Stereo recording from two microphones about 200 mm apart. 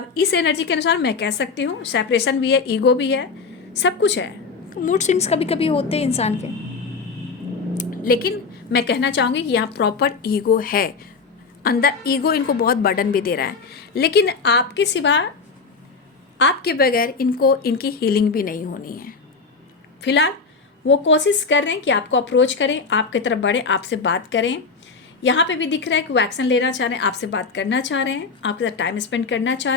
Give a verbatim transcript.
इस एनर्जी के अनुसार मैं कह सकती हूँ सेपरेशन भी है, ईगो भी है, सब कुछ है। मूड स्विंग्स कभी कभी होते हैं इंसान के, लेकिन मैं कहना चाहूँगी कि यहाँ प्रॉपर ईगो है अंदर। ईगो इनको बहुत बर्डन भी दे रहा है, लेकिन आपके सिवा, आपके बगैर इनको इनकी हीलिंग भी नहीं होनी है। फिलहाल वो कोशिश कर रहे हैं कि आपको अप्रोच करें, आपके तरफ बढ़े, आपसे बात करें। यहाँ पे भी दिख रहा है कि वो एक्शन लेना चाह रहे हैं, आपसे बात करना चाह रहे हैं, आपके साथ टाइम स्पेंड करना चाह रहे हैं।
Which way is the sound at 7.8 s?
50° left (ahead or behind).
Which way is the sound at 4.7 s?
40° left (ahead or behind).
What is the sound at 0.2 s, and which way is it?
A woman's voice, 55° left (ahead or behind).